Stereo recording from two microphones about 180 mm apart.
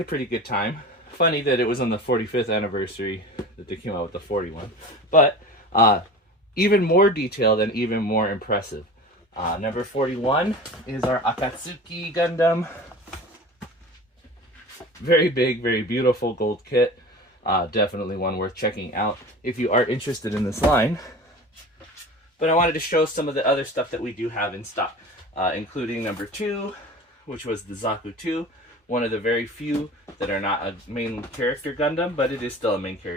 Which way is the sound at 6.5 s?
55° left (ahead or behind).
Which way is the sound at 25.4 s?
45° left (ahead or behind).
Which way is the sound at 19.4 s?
45° left (ahead or behind).